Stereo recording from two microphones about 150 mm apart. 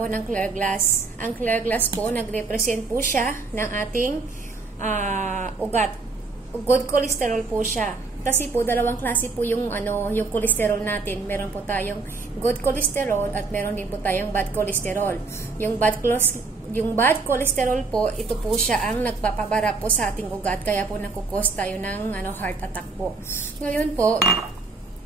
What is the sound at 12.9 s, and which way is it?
A woman's voice, 15° left (ahead or behind).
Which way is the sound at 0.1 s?
10° left (ahead or behind).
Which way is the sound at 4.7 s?
55° right (ahead or behind).